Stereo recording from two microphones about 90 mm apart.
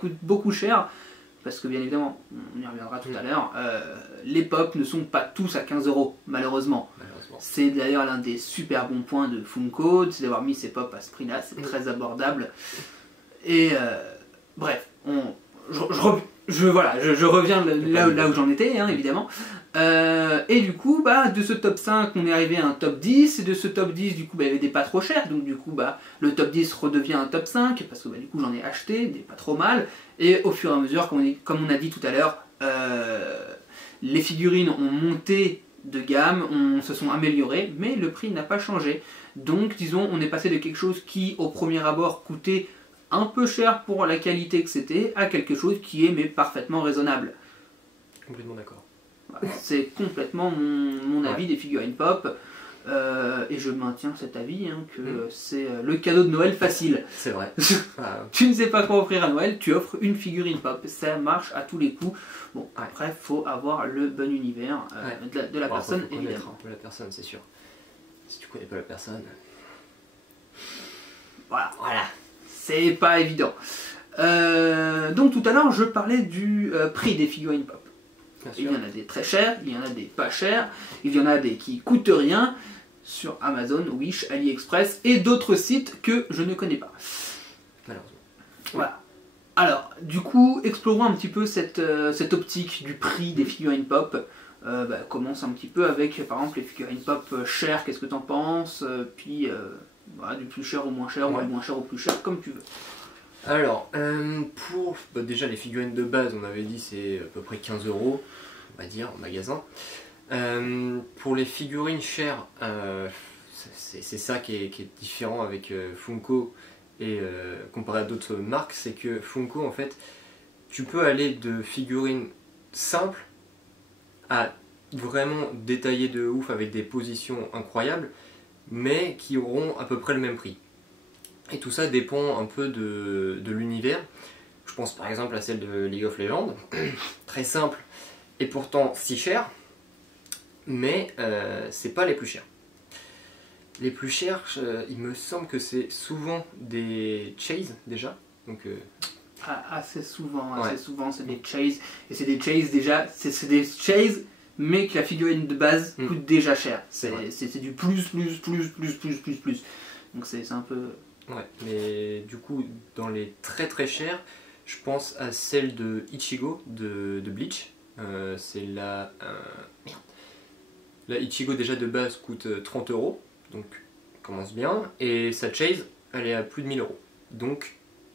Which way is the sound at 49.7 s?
20° right (ahead or behind).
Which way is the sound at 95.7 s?
15° right (ahead or behind).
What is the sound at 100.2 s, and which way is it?
Speech, 15° right (ahead or behind).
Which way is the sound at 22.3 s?
20° right (ahead or behind).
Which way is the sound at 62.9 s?
20° right (ahead or behind).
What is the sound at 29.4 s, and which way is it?
Speech, 20° right (ahead or behind).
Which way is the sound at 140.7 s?
20° left (ahead or behind).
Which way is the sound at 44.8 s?
20° right (ahead or behind).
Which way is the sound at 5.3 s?
20° right (ahead or behind).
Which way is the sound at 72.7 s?
20° right (ahead or behind).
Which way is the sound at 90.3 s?
20° right (ahead or behind).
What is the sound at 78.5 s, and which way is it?
Speech, 20° right (ahead or behind).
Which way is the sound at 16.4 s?
20° right (ahead or behind).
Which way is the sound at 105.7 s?
20° left (ahead or behind).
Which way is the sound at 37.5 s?
20° right (ahead or behind).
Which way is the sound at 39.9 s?
20° right (ahead or behind).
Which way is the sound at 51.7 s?
20° right (ahead or behind).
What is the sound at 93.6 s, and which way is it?
Speech, 20° right (ahead or behind).